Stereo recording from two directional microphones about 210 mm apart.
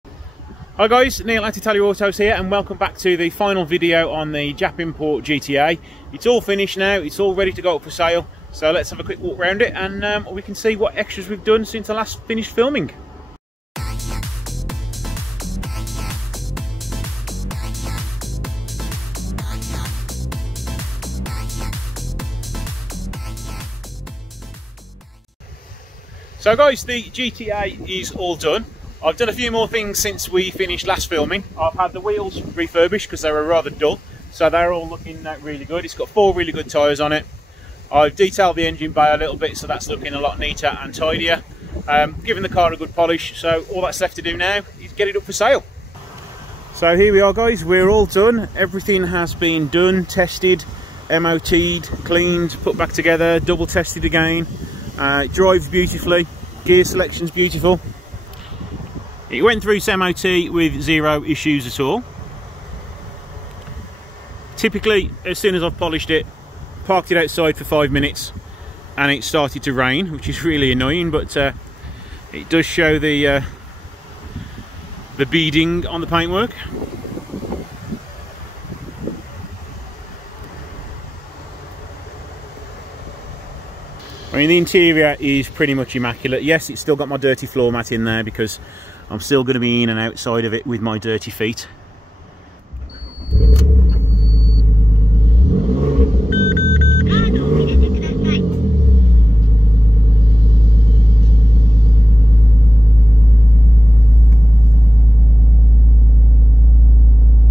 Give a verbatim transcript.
Hi guys, Neil at Italia Autos here, and welcome back to the final video on the Jap Import G T A. It's all finished now, it's all ready to go up for sale, so let's have a quick walk around it and um, we can see what extras we've done since I last finished filming. So guys, the G T A is all done. I've done a few more things since we finished last filming. I've had the wheels refurbished because they were rather dull, so they're all looking really good. It's got four really good tyres on it. I've detailed the engine bay a little bit, so that's looking a lot neater and tidier. Um, giving the car a good polish, so all that's left to do now is get it up for sale. So here we are guys, we're all done. Everything has been done, tested, M O T'd, cleaned, put back together, double tested again. Uh, it drives beautifully, gear selection's beautiful. It went through its M O T with zero issues at all. Typically, as soon as I've polished it, parked it outside for five minutes and it started to rain, which is really annoying, but uh, it does show the uh, the beading on the paintwork. I mean, the interior is pretty much immaculate. Yes, it's still got my dirty floor mat in there because I'm still going to be in and outside of it with my dirty feet.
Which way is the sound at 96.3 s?
45° right (ahead or behind).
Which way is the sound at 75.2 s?
Centre (ahead or behind).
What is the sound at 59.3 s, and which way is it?
Speech, centre (ahead or behind).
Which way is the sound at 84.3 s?
10° right (ahead or behind).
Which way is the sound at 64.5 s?
Centre (ahead or behind).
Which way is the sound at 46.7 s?
15° right (ahead or behind).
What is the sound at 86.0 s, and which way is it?
Speech, 5° right (ahead or behind).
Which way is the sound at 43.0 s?
Centre (ahead or behind).